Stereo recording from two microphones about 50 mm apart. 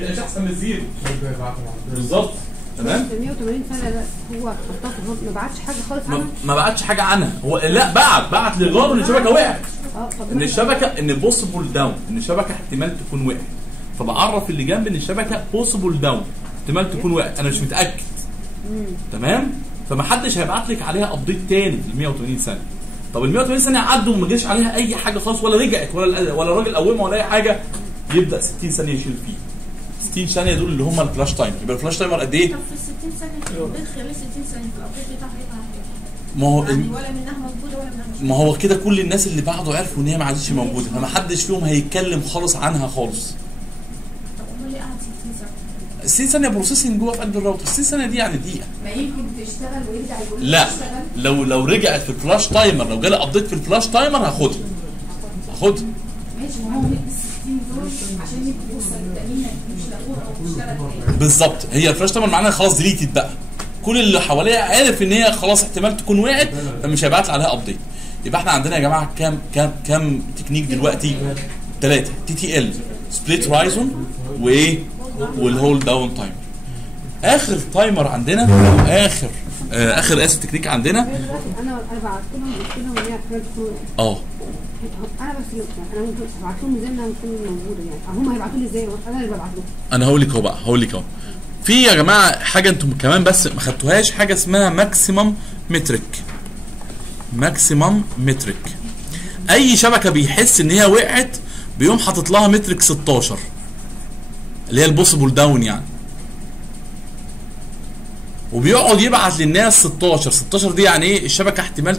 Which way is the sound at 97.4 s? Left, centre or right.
Centre.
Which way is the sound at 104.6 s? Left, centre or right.
Centre.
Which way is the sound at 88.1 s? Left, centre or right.
Centre.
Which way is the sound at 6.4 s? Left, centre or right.
Right.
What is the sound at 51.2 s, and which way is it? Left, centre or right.
A man's voice, right.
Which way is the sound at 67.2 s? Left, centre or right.
Centre.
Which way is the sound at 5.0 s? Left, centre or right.
Centre.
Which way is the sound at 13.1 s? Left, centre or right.
Right.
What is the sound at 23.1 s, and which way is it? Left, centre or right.
Speech, right.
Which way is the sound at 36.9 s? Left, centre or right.
Centre.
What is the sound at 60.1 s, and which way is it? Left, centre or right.
A man's voice, centre.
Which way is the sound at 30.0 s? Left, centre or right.
Right.